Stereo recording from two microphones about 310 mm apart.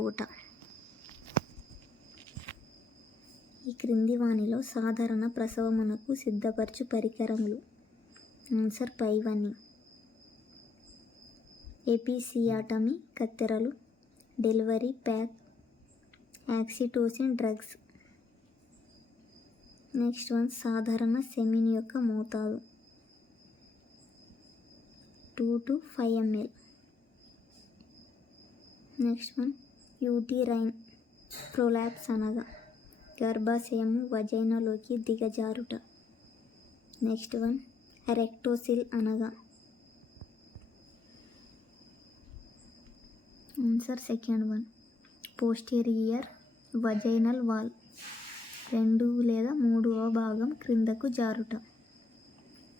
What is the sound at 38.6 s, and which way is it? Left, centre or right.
A woman's voice, centre.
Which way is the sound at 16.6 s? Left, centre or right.
Left.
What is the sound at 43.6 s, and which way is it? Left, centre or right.
Speech, centre.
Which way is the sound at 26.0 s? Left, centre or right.
Centre.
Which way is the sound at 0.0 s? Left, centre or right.
Centre.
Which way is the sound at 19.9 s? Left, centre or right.
Centre.